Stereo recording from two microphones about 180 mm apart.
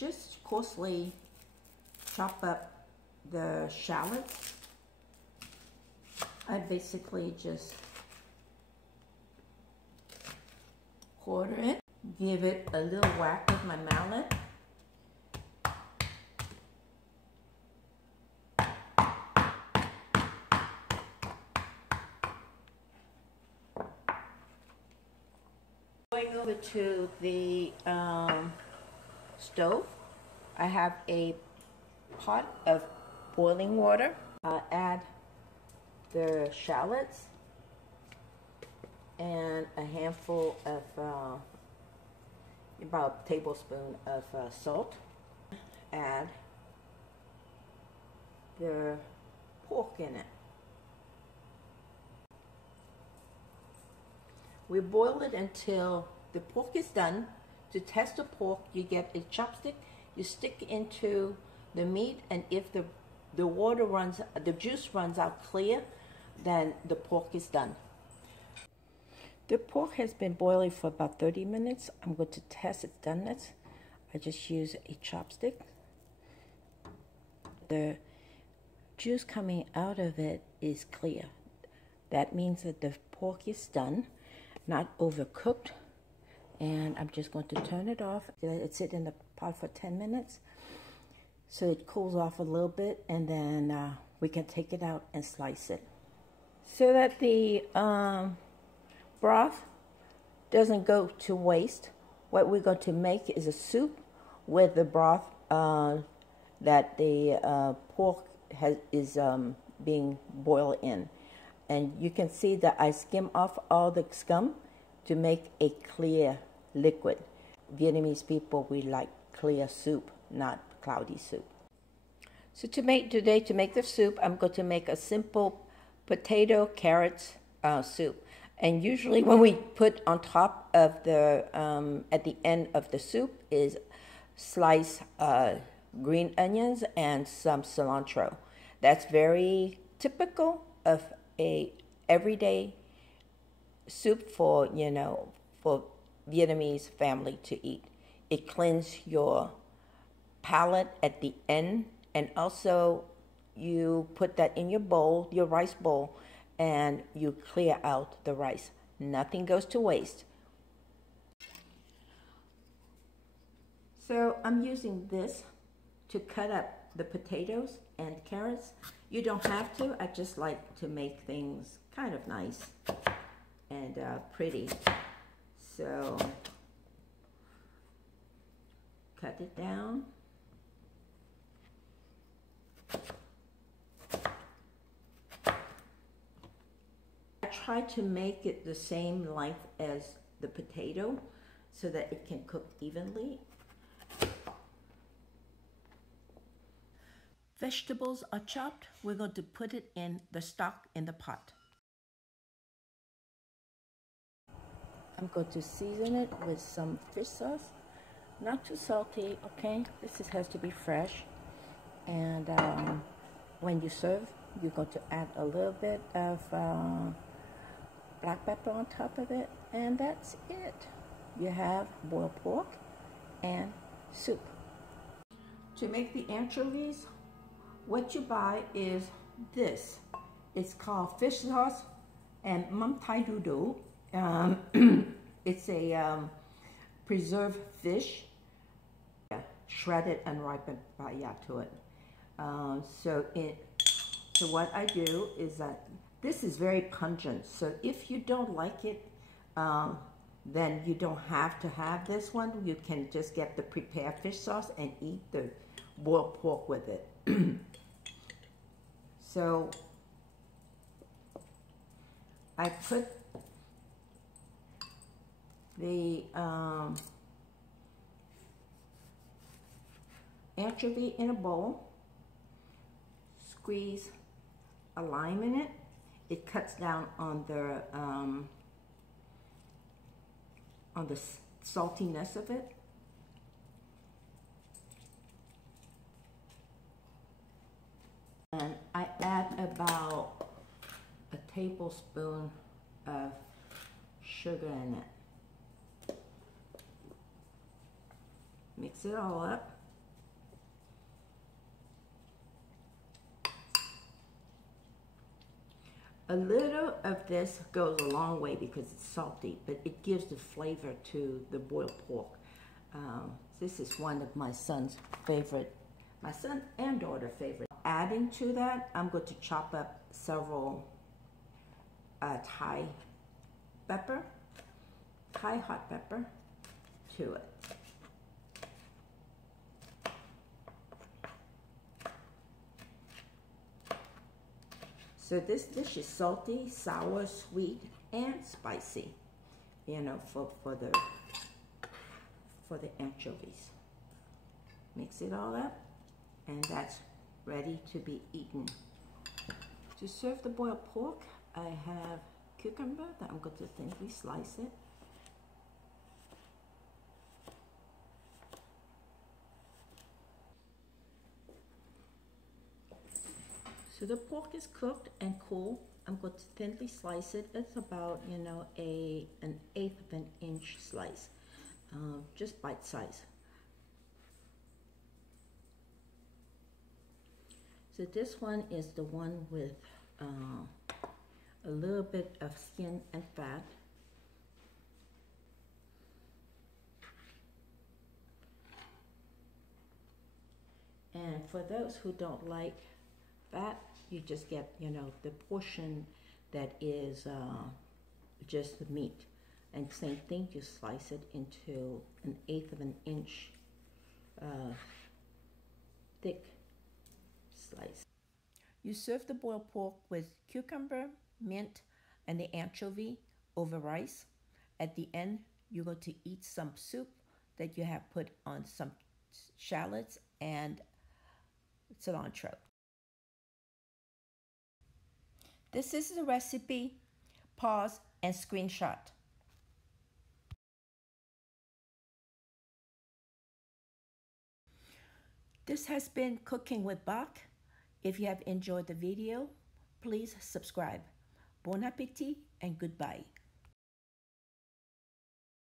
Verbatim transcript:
just coarsely chop up the shallots. I basically just quarter it, give it a little whack with my mallet. Going over to the um, stove, I have a pot of boiling water. Uh, add the shallots and a handful of, uh, about a tablespoon of uh, salt. Add the pork in it. We boil it until the pork is done. To test the pork, you get a chopstick, you stick into the meat, and if the the water runs, the juice runs out clear, then the pork is done. The pork has been boiling for about thirty minutes. I'm going to test its doneness. I just use a chopstick. The juice coming out of it is clear. That means that the pork is done, not overcooked. And I'm just going to turn it off. Let it sit in the pot for ten minutes so it cools off a little bit, and then uh, we can take it out and slice it. So that the um, broth doesn't go to waste, what we're going to make is a soup with the broth uh, that the uh, pork has, is um, being boiled in. And you can see that I skim off all the scum to make a clear liquid. Vietnamese people, we like clear soup, not cloudy soup. So to make today, to make the soup, I'm going to make a simple potato carrots uh, soup. And usually when we put on top of the, um, at the end of the soup is sliced uh, green onions and some cilantro. That's very typical of a everyday soup for, you know, for Vietnamese family to eat. It cleanses your palate at the end, and also you put that in your bowl, your rice bowl, and you clear out the rice. Nothing goes to waste. So I'm using this to cut up the potatoes and carrots. You don't have to. I just like to make things kind of nice and uh, pretty. So cut it down. I try to make it the same length as the potato so that it can cook evenly. Vegetables are chopped. We're going to put it in the stock in the pot. I'm going to season it with some fish sauce. Not too salty, okay? This is, has to be fresh. And um, when you serve, you're going to add a little bit of uh, black pepper on top of it. And that's it. You have boiled pork and soup. To make the anchovies, what you buy is this. It's called fish sauce and mắm thái đu đủ. Um, it's a um, preserved fish. shredded unripened papaya to it. Uh, so it, so what I do is that this is very pungent. So if you don't like it, um, then you don't have to have this one. You can just get the prepared fish sauce and eat the boiled pork with it. So I put the um, anchovy in a bowl, squeeze a lime in it. It cuts down on the um, on the saltiness of it. And I add about a tablespoon of sugar in it. Mix it all up. A little of this goes a long way because it's salty, but it gives the flavor to the boiled pork. Um, this is one of my son's favorite, my son and daughter favorite. Adding to that, I'm going to chop up several uh, Thai pepper, Thai hot pepper to it. So this dish is salty, sour, sweet, and spicy, you know, for, for the for the anchovies. Mix it all up, and that's ready to be eaten. To serve the boiled pork, I have cucumber that I'm going to thinly slice it. So the pork is cooked and cool. I'm going to thinly slice it. It's about, you know, a an eighth of an inch slice, uh, just bite size. So this one is the one with uh, a little bit of skin and fat. And for those who don't like fat, you just get, you know, the portion that is uh, just the meat. And same thing, you slice it into an eighth of an inch uh, thick slice. You serve the boiled pork with cucumber, mint, and the anchovy over rice. At the end, you're going to eat some soup that you have put on some shallots and cilantro. This is the recipe. Pause and screenshot. This has been Cooking with Bach. If you have enjoyed the video, please subscribe. Bon appétit and goodbye.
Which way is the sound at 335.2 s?
15° left (ahead or behind).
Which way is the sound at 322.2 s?
15° left (ahead or behind).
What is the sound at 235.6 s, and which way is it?
Speech, 15° left (ahead or behind).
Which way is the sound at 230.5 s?
15° left (ahead or behind).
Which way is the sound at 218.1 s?
15° right (ahead or behind).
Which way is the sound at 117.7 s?
15° left (ahead or behind).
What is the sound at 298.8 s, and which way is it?
Speech, 5° left (ahead or behind).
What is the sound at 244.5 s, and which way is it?
Speech, 15° left (ahead or behind).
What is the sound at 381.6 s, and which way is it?
Speech, 5° right (ahead or behind).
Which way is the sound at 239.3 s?
10° left (ahead or behind).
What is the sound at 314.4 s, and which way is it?
A woman's voice, 20° left (ahead or behind).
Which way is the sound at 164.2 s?
10° left (ahead or behind).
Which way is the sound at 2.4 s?
20° left (ahead or behind).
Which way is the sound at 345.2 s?
15° left (ahead or behind).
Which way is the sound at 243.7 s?
Centre (ahead or behind).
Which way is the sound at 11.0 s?
20° left (ahead or behind).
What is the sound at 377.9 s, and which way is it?
Speech, centre (ahead or behind).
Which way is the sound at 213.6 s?
15° right (ahead or behind).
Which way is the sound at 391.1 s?
Centre (ahead or behind).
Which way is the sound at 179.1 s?
5° left (ahead or behind).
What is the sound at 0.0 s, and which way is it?
Speech, 15° left (ahead or behind).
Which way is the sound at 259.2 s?
20° left (ahead or behind).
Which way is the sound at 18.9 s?
10° left (ahead or behind).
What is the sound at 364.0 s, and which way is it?
Speech, centre (ahead or behind).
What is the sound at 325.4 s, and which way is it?
Speech, 15° left (ahead or behind).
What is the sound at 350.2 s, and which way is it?
Speech, 15° right (ahead or behind).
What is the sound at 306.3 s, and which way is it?
Speech, 5° left (ahead or behind).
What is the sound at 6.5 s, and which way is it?
Speech, 20° left (ahead or behind).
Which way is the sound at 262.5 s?
15° left (ahead or behind).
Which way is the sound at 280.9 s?
10° left (ahead or behind).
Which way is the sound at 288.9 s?
5° left (ahead or behind).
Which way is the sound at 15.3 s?
10° left (ahead or behind).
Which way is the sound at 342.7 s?
15° left (ahead or behind).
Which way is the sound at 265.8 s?
15° left (ahead or behind).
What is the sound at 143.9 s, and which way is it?
A woman's voice, centre (ahead or behind).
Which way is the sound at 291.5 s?
Centre (ahead or behind).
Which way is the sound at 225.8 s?
20° left (ahead or behind).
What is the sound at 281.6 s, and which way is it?
Speech, 10° left (ahead or behind).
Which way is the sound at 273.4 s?
15° left (ahead or behind).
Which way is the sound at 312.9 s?
5° left (ahead or behind).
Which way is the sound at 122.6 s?
Centre (ahead or behind).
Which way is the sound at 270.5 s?
15° left (ahead or behind).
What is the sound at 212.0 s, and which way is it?
Speech, 20° right (ahead or behind).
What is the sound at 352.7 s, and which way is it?
A woman's voice, 10° right (ahead or behind).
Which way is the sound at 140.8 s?
Centre (ahead or behind).